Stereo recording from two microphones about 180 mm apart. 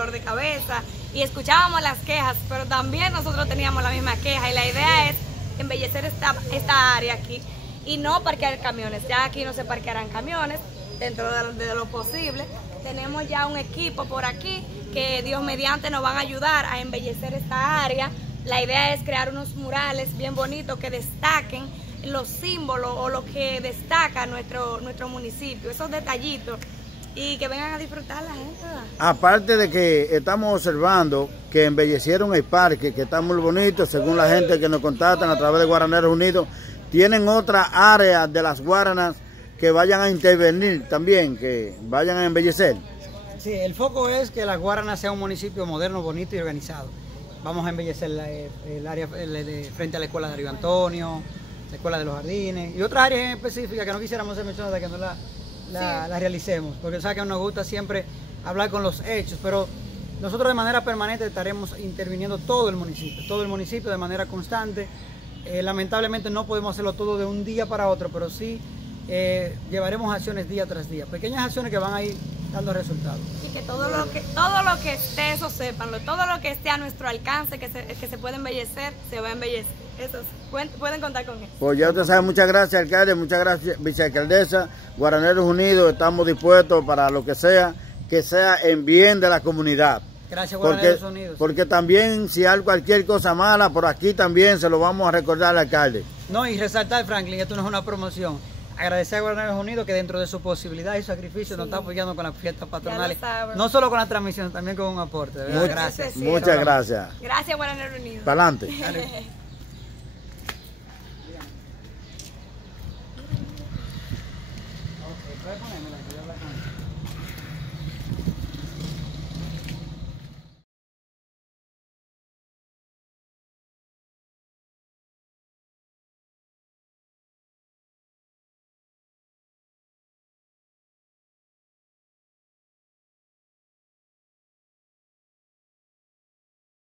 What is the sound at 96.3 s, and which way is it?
Speech, 5° right (ahead or behind).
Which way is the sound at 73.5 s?
20° left (ahead or behind).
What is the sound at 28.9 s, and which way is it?
A man's voice, 15° left (ahead or behind).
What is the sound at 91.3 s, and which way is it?
Speech, 15° left (ahead or behind).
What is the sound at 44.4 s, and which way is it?
Speech, 10° right (ahead or behind).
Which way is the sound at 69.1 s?
10° right (ahead or behind).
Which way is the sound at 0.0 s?
5° right (ahead or behind).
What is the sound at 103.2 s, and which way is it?
Speech, 10° left (ahead or behind).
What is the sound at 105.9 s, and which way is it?
Speech, 15° left (ahead or behind).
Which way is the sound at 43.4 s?
35° right (ahead or behind).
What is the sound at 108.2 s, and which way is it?
Speech, 20° left (ahead or behind).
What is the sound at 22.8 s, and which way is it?
Speech, 5° right (ahead or behind).